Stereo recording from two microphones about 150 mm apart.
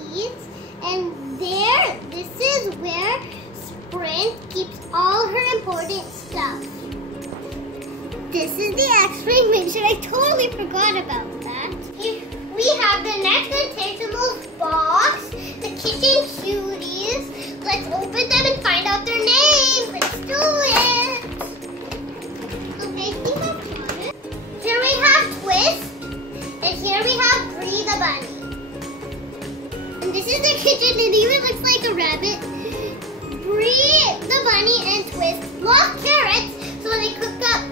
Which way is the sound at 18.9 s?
Centre (ahead or behind).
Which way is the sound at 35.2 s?
40° right (ahead or behind).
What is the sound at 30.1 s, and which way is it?
Music, 60° right (ahead or behind).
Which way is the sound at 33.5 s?
60° right (ahead or behind).